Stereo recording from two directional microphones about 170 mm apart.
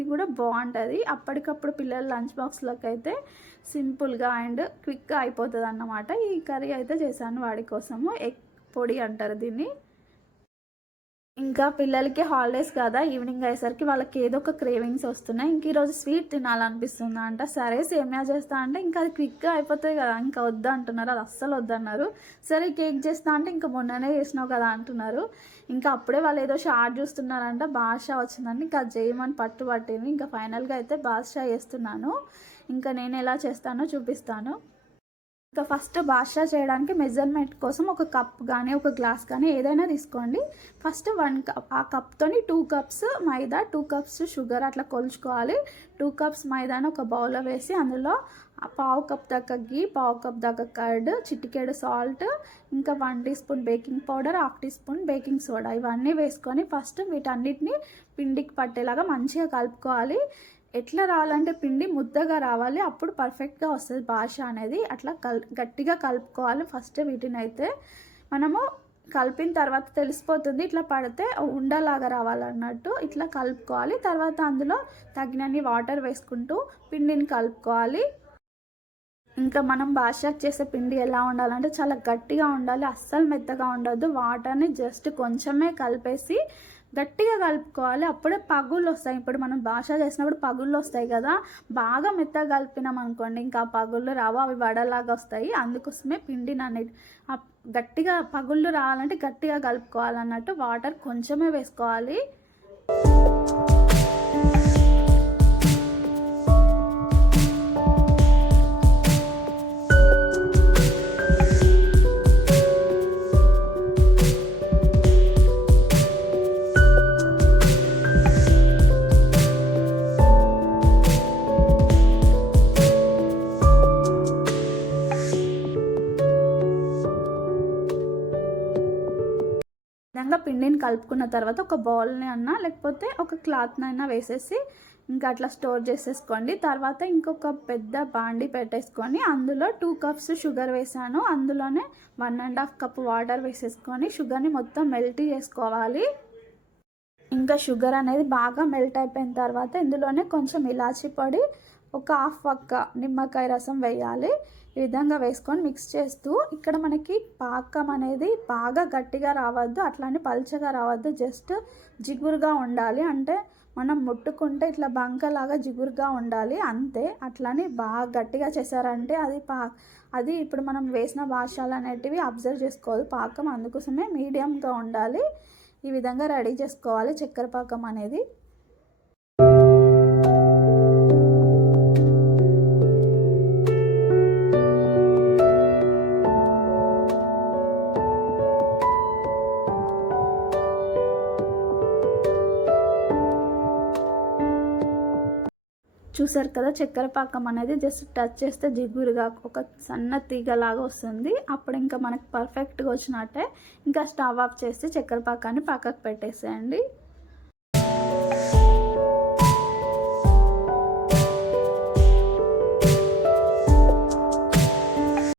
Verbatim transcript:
కూడా బాగుంటుంది. అప్పటికప్పుడు పిల్లల లంచ్ బాక్స్లోకి అయితే సింపుల్గా అండ్ క్విక్గా అయిపోతుంది అన్నమాట. ఈ కర్రీ అయితే చేశాను వాడి కోసము. ఎగ్ పొడి అంటారు దీన్ని. ఇంకా పిల్లలకి హాలిడేస్ కదా, ఈవినింగ్ అయ్యేసరికి వాళ్ళకి ఏదో ఒక క్రేవింగ్స్ వస్తున్నాయి. ఇంక ఈరోజు స్వీట్ తినాలనిపిస్తుందా అంట. సరే సేమియా చేస్తా అంటే ఇంకా అది క్విక్గా అయిపోతుంది కదా, ఇంకా వద్దు అంటున్నారు. అది అస్సలు వద్దన్నారు. సరే కేక్ చేస్తా అంటే ఇంకా మొన్ననే చేసినావు కదా అంటున్నారు. ఇంకా అప్పుడే వాళ్ళు ఏదో షార్ట్ చూస్తున్నారంట. బాదుషా వచ్చిందండి, ఇంకా అది చేయమని పట్టు పట్టింది. ఇంకా ఫైనల్గా అయితే బాదుషా చేస్తున్నాను. ఇంకా నేను ఎలా చేస్తానో చూపిస్తాను. ఇంకా ఫస్ట్ బాదుషా చేయడానికి మెజర్మెంట్ కోసం ఒక కప్ కానీ ఒక గ్లాస్ కానీ ఏదైనా తీసుకోండి. ఫస్ట్ వన్ కప్ ఆ కప్తోని టూ కప్స్ మైదా, టూ కప్స్ షుగర్ అట్లా కొలుచుకోవాలి. టూ కప్స్ మైదాని ఒక బౌల్లో వేసి అందులో పావు కప్ దాకా గీ, పావు కప్ దాకా కర్డ్, చిటికెడు సాల్ట్, ఇంకా one tea spoon baking powder, half tea spoon baking soda ఇవన్నీ వేసుకొని ఫస్ట్ వీటన్నిటిని పిండికి పట్టేలాగా మంచిగా కలుపుకోవాలి. ఎట్లా రావాలంటే పిండి ముద్దగా రావాలి, అప్పుడు పర్ఫెక్ట్గా వస్తుంది బాదుషా అనేది. అట్లా కల్ గట్టిగా కలుపుకోవాలి. ఫస్ట్ వీటిని అయితే మనము కలిపిన తర్వాత తెలిసిపోతుంది. ఇట్లా పడితే ఉండలాగా రావాలన్నట్టు ఇట్లా కలుపుకోవాలి. తర్వాత అందులో తగినన్ని వాటర్ వేసుకుంటూ పిండిని కలుపుకోవాలి. ఇంకా మనం బాదుషాకి చేసే పిండి ఎలా ఉండాలంటే చాలా గట్టిగా ఉండాలి, అస్సలు మెత్తగా ఉండొద్దు. వాటర్ని జస్ట్ కొంచెమే కలిపేసి గట్టిగా కలుపుకోవాలి. అప్పుడే పగుళ్ళు వస్తాయి. ఇప్పుడు మనం బాదుషా చేసినప్పుడు పగుళ్ళు వస్తాయి కదా, బాగా మెత్తగా కలిపినాం అనుకోండి ఇంకా పగుళ్ళు రావు, అవి వడలాగా వస్తాయి. అందుకోసమే పిండిని అన్నిటి గట్టిగా పగుళ్ళు రావాలంటే గట్టిగా కలుపుకోవాలన్నట్టు. వాటర్ కొంచెమే వేసుకోవాలి. పిండిని కలుపుకున్న తర్వాత ఒక బౌల్ని అన్నా లేకపోతే ఒక క్లాత్ని అయినా వేసేసి ఇంకా అట్లా స్టోర్ చేసేసుకోండి. తర్వాత ఇంకొక పెద్ద బాండి పెట్టేసుకొని అందులో టూ కప్స్ షుగర్ వేసాను. అందులోనే one and half cup water వేసేసుకొని షుగర్ని మొత్తం మెల్ట్ చేసుకోవాలి. ఇంకా షుగర్ అనేది బాగా మెల్ట్ అయిపోయిన తర్వాత ఇందులోనే కొంచెం ఇలాచీ పొడి, ఒక హాఫ్ వక్క నిమ్మకాయ రసం వేయాలి. ఈ విధంగా వేసుకొని మిక్స్ చేస్తూ ఇక్కడ మనకి పాకం అనేది బాగా గట్టిగా రావద్దు, అట్లానే పల్చగా రావద్దు, జస్ట్ జిగురుగా ఉండాలి. అంటే మనం ముట్టుకుంటే ఇట్లా బంకలాగా జిగురుగా ఉండాలి అంతే. అట్లానే బాగా గట్టిగా చేశారంటే అది పా అది ఇప్పుడు మనం వేసిన బాదుషాలు అనేటివి అబ్జర్వ్ చేసుకోవాలి పాకం. అందుకోసమే మీడియంగా ఉండాలి. ఈ విధంగా రెడీ చేసుకోవాలి చక్కెర పాకం అనేది. చూసారు కదా చక్కెర పాకం అనేది జస్ట్ టచ్ చేస్తే జిగురుగా ఒక సన్న తీగలాగా వస్తుంది. అప్పుడు ఇంకా మనకు పర్ఫెక్ట్గా వచ్చినట్టే. ఇంకా స్టవ్ ఆఫ్ చేసి చక్కెర పాకాన్ని పక్కకు పెట్టేసేయండి.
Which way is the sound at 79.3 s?
10° right (ahead or behind).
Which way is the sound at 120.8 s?
Centre (ahead or behind).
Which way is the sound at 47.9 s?
15° right (ahead or behind).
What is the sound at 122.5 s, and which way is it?
Music, centre (ahead or behind).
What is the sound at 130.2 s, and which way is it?
A woman's voice, 15° right (ahead or behind).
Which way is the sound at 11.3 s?
10° right (ahead or behind).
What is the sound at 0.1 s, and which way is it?
Speech, 10° right (ahead or behind).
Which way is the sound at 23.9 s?
15° right (ahead or behind).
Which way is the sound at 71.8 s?
15° right (ahead or behind).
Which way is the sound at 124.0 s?
Centre (ahead or behind).